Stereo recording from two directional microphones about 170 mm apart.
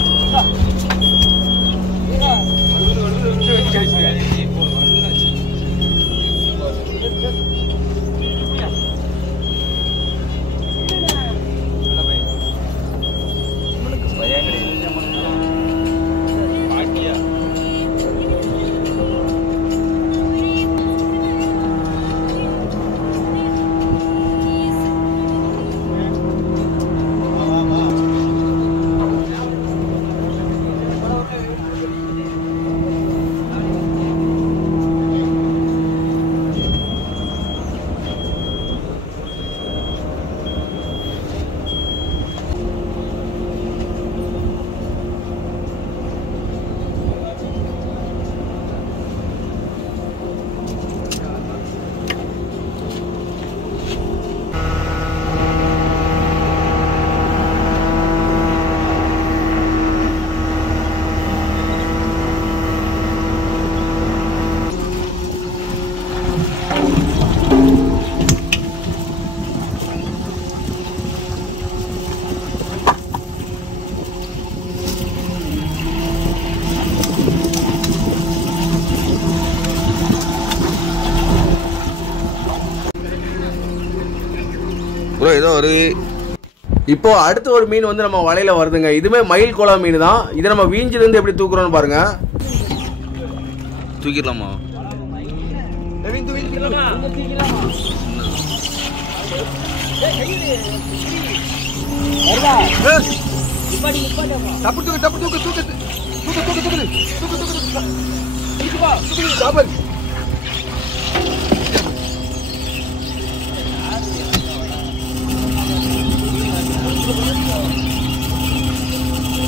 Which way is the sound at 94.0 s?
5° right (ahead or behind).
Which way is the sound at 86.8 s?
20° left (ahead or behind).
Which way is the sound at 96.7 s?
55° left (ahead or behind).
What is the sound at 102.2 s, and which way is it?
Speech, 10° left (ahead or behind).